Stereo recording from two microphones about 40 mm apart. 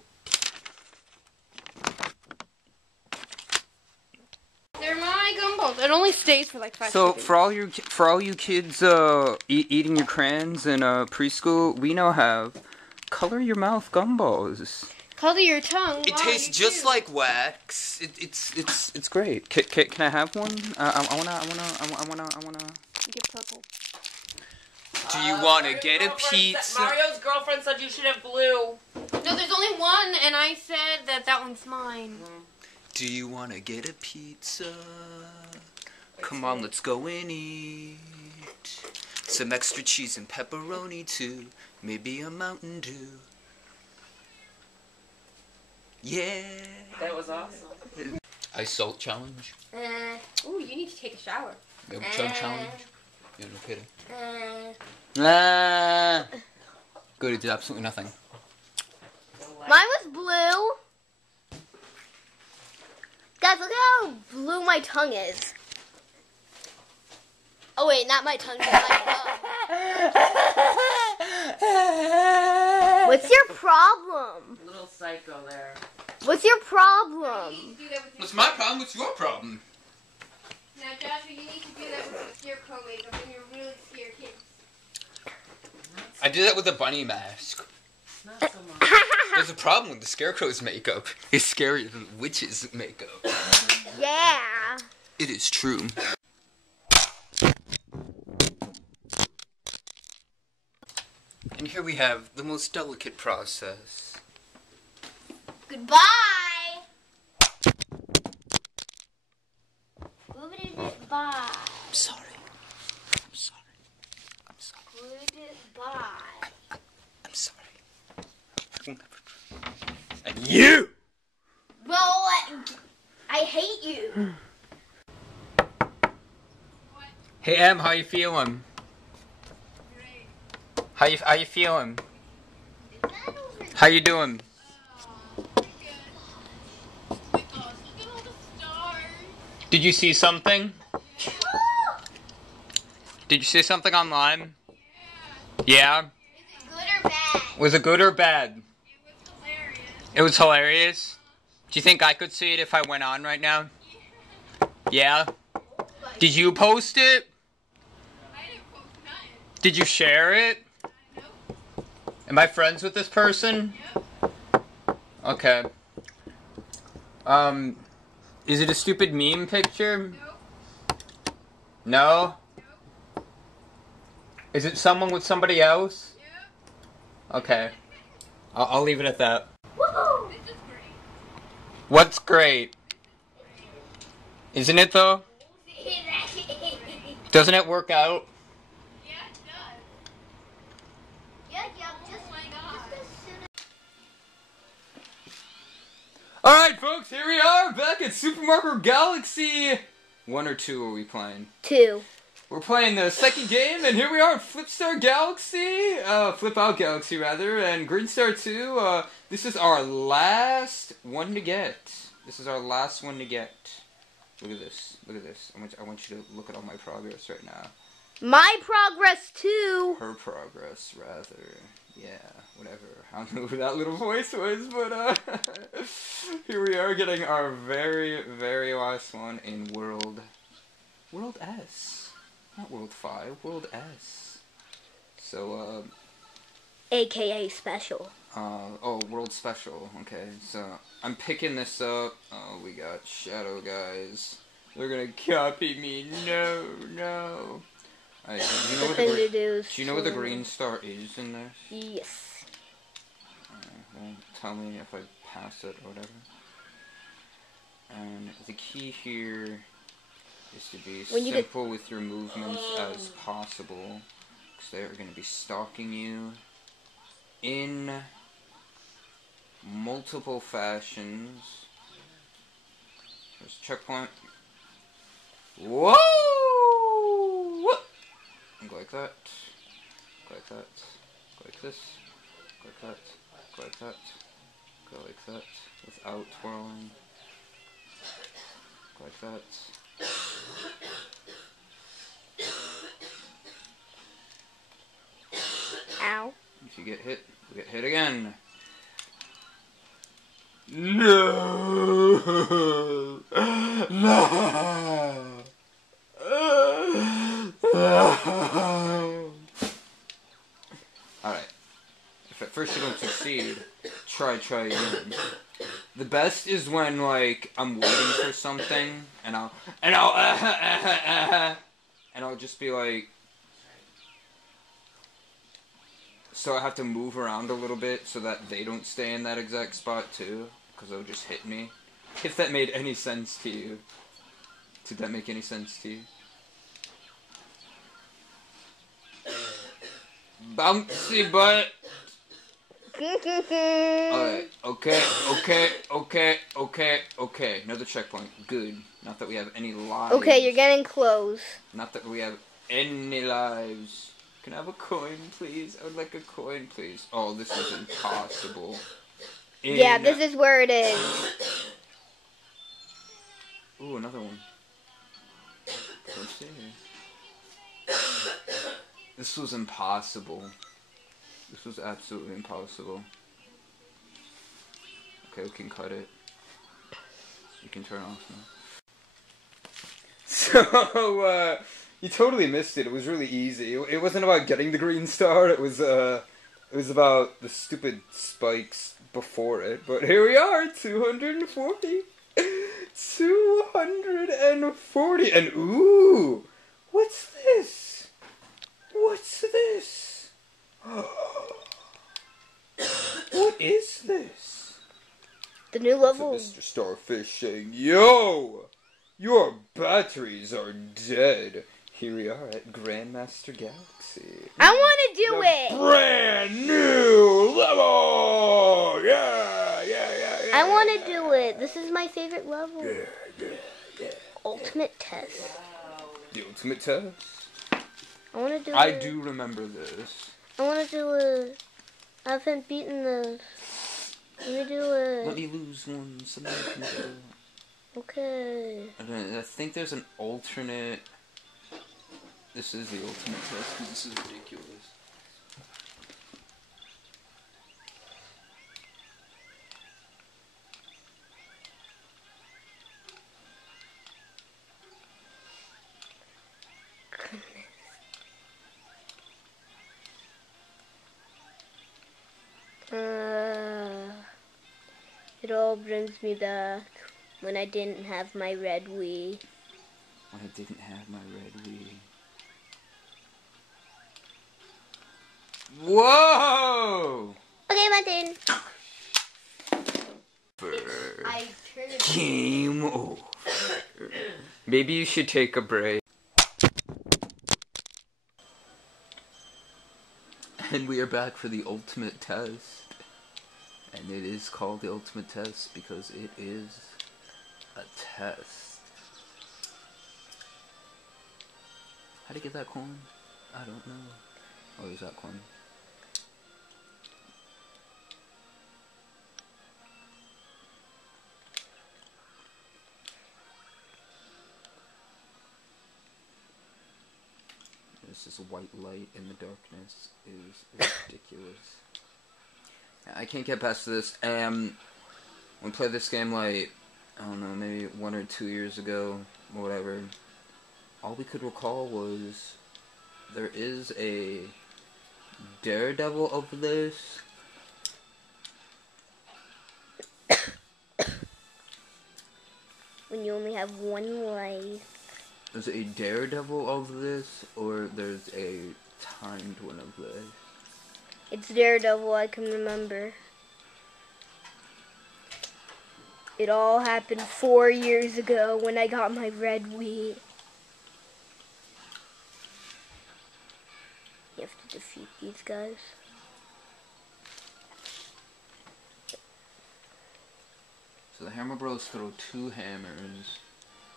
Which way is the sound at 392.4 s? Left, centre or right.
Left.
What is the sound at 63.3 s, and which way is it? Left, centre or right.
Speech, right.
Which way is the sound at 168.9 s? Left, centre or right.
Centre.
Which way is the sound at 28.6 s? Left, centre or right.
Centre.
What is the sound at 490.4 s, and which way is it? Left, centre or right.
Speech, left.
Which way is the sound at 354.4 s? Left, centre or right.
Left.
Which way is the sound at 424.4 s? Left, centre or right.
Right.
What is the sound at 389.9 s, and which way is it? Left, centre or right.
Speech, left.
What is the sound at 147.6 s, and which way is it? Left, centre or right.
Speech, right.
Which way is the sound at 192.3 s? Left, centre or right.
Left.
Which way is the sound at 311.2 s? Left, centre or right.
Left.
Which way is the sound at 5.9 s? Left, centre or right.
Right.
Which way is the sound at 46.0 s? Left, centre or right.
Centre.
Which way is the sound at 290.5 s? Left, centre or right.
Centre.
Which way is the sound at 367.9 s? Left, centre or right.
Right.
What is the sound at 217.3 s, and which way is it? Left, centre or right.
Speech, left.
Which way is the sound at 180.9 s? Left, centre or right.
Centre.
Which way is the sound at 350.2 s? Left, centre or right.
Centre.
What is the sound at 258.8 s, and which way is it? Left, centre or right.
Speech, left.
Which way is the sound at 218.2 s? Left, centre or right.
Right.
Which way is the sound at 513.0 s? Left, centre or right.
Left.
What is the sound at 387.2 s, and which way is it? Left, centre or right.
Speech, left.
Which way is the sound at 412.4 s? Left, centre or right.
Left.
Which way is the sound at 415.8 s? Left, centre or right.
Left.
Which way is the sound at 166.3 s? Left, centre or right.
Centre.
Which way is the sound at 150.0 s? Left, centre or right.
Centre.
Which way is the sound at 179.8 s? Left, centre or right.
Left.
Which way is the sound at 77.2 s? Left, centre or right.
Centre.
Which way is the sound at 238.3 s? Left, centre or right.
Left.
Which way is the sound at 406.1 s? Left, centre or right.
Left.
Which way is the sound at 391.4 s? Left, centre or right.
Left.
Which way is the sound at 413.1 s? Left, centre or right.
Left.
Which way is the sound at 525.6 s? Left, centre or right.
Left.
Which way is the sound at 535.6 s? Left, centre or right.
Left.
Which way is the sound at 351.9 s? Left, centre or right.
Left.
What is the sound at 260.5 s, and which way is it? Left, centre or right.
Speech, left.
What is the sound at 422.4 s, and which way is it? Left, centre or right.
A woman's voice, right.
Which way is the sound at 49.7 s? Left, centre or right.
Centre.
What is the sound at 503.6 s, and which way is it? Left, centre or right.
Speech, centre.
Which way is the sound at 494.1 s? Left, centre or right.
Left.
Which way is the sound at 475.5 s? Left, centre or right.
Left.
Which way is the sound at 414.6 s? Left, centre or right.
Right.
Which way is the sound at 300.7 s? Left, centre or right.
Left.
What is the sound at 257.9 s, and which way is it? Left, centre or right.
Speech, left.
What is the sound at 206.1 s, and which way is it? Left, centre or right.
Speech, left.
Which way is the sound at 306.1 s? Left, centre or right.
Left.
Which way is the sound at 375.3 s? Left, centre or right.
Left.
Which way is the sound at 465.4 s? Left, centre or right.
Right.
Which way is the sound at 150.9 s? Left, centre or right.
Centre.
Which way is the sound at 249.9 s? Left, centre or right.
Left.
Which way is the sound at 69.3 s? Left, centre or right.
Right.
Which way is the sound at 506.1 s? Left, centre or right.
Left.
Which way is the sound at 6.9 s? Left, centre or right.
Centre.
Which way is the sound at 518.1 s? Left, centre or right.
Left.